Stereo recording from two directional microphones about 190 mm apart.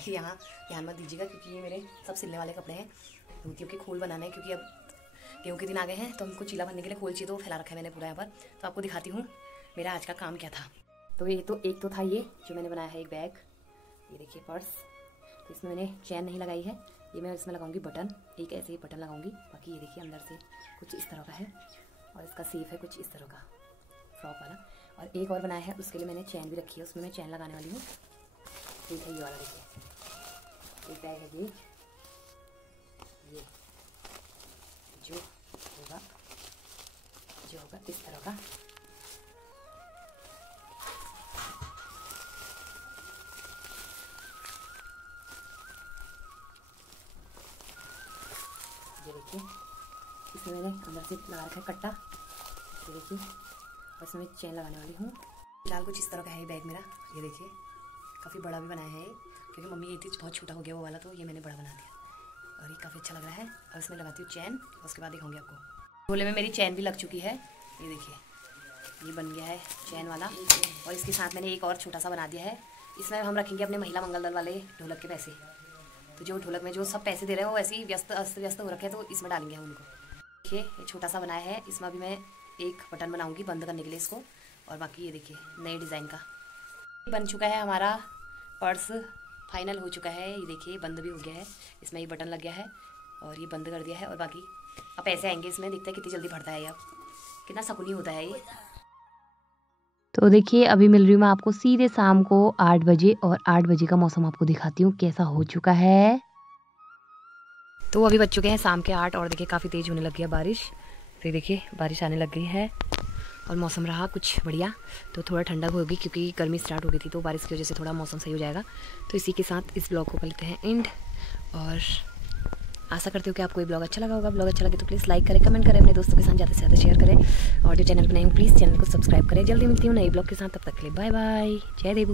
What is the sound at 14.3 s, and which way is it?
A woman's voice, 5° left (ahead or behind).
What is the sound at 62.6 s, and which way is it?
Speech, 10° left (ahead or behind).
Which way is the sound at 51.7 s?
10° left (ahead or behind).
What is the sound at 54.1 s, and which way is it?
A woman's voice, 10° left (ahead or behind).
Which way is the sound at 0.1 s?
20° left (ahead or behind).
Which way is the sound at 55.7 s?
10° left (ahead or behind).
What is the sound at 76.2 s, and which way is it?
A woman's voice, 5° left (ahead or behind).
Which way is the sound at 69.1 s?
10° left (ahead or behind).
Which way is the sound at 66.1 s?
5° left (ahead or behind).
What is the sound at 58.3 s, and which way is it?
A woman's voice, 15° left (ahead or behind).